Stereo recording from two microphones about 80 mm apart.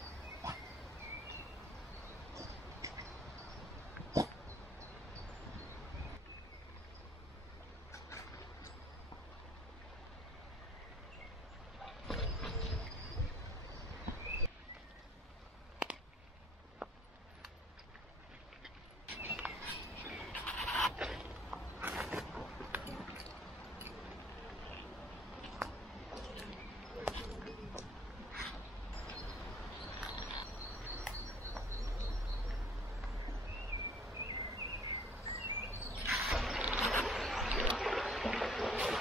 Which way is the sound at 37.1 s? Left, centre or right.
Centre.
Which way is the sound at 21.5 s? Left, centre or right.
Centre.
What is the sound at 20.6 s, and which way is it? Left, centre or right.
Printer, centre.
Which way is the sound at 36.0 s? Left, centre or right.
Centre.